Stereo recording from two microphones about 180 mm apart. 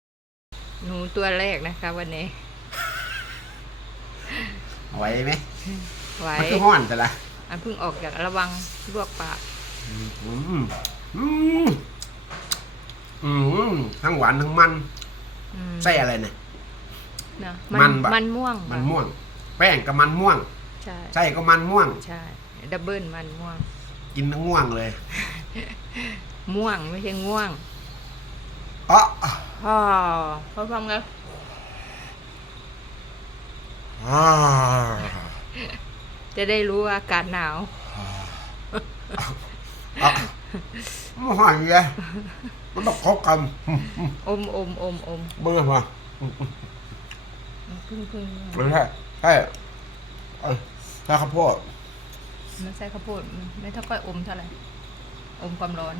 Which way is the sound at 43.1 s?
20° left (ahead or behind).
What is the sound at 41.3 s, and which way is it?
Speech, 20° left (ahead or behind).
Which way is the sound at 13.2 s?
10° left (ahead or behind).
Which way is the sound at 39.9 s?
5° left (ahead or behind).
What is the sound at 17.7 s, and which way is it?
Speech, 15° left (ahead or behind).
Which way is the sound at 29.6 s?
Centre (ahead or behind).